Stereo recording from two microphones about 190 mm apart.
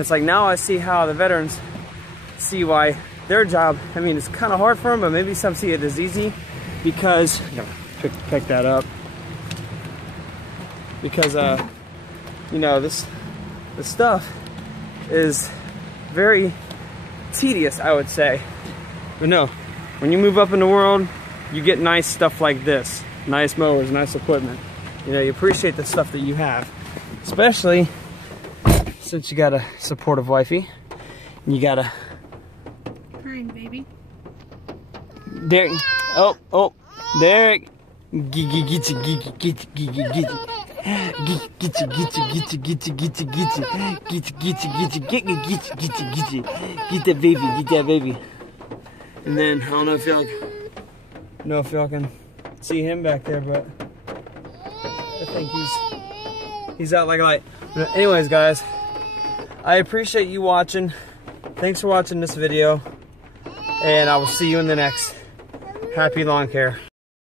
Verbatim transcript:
It's like now I see how the veterans see why their job, I mean, it's kind of hard for them, but maybe some see it as easy because, I gotta pick, pick that up, because, uh, you know, this, this stuff is very tedious, I would say. But no, when you move up in the world, you get nice stuff like this, nice mowers, nice equipment. You know, you appreciate the stuff that you have, especially since you got a supportive wifey, and you got a crying baby. Derek, oh, oh, Derek, get you, get you, get you, get you, get you, get you, get you, get you, get you, get you, get you, get you, get you, get you, get you, get you, get you, get you, get that baby, get that baby. And then I don't know if y'all, know if y'all can see him back there, but I think he's he's out like a light. But anyways, guys, I appreciate you watching. Thanks for watching this video, and I will see you in the next Happy Lawn Care.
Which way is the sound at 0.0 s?
15° left (ahead or behind).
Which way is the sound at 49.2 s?
40° left (ahead or behind).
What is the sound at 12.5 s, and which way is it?
Speech, 20° left (ahead or behind).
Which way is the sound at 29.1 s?
25° left (ahead or behind).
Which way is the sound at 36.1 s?
30° left (ahead or behind).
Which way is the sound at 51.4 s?
30° left (ahead or behind).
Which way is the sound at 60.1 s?
10° left (ahead or behind).